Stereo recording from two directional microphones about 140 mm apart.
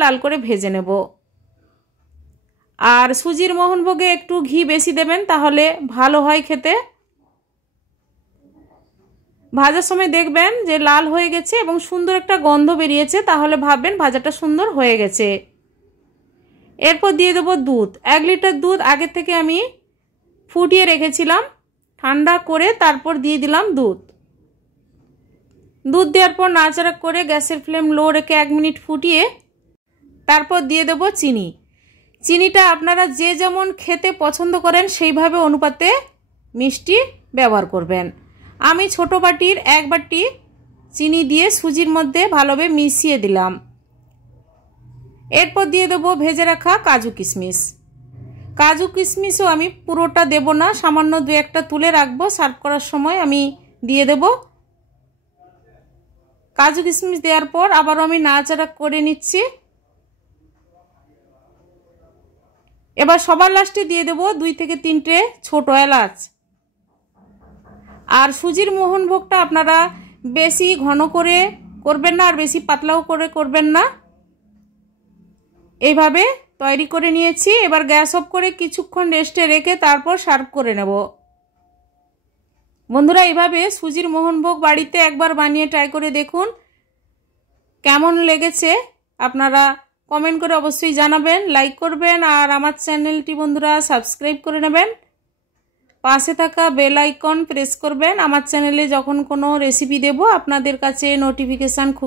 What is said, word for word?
লাল করে ভেজে নেব। আর সুজির মোহনভোগে একটু ঘি বেশি দেবেন, তাহলে ভালো হয় খেতে। ভাজার সময় দেখবেন যে লাল হয়ে গেছে এবং সুন্দর একটা গন্ধ বেরিয়েছে, তাহলে ভাববেন ভাজাটা সুন্দর হয়ে গেছে। এরপর দিয়ে দেবো দুধ। এক লিটার দুধ আগে থেকে আমি ফুটিয়ে রেখেছিলাম, ঠান্ডা করে তারপর দিয়ে দিলাম দুধ। দুধ দেওয়ার পর নাড়াচাড়া করে গ্যাসের ফ্লেম লো রেখে এক মিনিট ফুটিয়ে তারপর দিয়ে দেবো চিনি। চিনিটা আপনারা যে যেমন খেতে পছন্দ করেন সেইভাবে অনুপাতে মিষ্টি ব্যবহার করবেন। আমি ছোট বাটির এক বাটি চিনি দিয়ে সুজির মধ্যে ভালোভাবে মিশিয়ে দিলাম। এরপর দিয়ে দেবো ভেজে রাখা কাজু কিশমিশ। কাজু কিশমিশও আমি পুরোটা দেব না, সামান্য দু একটা তুলে রাখবো, সার্ভ করার সময় আমি দিয়ে দেব। কাজু কিশমিশ দেওয়ার পর আবারও আমি নাড়াচাড়া করে নিচ্ছি। এবার সবার লাস্টে দিয়ে দেব দুই থেকে তিনটে ছোট এলাচ। আর সুজির মোহনভোগটা আপনারা বেশি ঘন করে করবেন না আর বেশি পাতলাও করে করবেন না, এইভাবে তৈরি করে নিয়েছি। এবার গ্যাস অফ করে কিছুক্ষণ রেস্টে রেখে তারপর সার্ভ করে নেব। বন্ধুরা, এইভাবে সুজির মোহনভোগ বাড়িতে একবার বানিয়ে ট্রাই করে দেখুন, কেমন লেগেছে আপনারা কমেন্ট করে অবশ্যই জানাবেন, লাইক করবেন আর আমার চ্যানেলটি বন্ধুরা সাবস্ক্রাইব করে নেবেন। পাশে থাকা বেল আইকন প্রেস করবেন। আমার চ্যানেলে যখন কোনো রেসিপি দেব আপনাদের কাছে নোটিফিকেশান খুব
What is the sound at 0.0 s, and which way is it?
A woman's voice, 20° right (ahead or behind).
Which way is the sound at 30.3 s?
25° right (ahead or behind).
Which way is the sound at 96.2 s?
35° right (ahead or behind).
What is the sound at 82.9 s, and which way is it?
A woman's voice, 30° right (ahead or behind).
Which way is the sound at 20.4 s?
20° right (ahead or behind).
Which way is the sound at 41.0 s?
30° right (ahead or behind).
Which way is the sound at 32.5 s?
25° right (ahead or behind).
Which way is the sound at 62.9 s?
30° right (ahead or behind).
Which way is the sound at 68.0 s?
30° right (ahead or behind).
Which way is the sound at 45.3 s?
30° right (ahead or behind).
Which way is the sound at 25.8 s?
15° right (ahead or behind).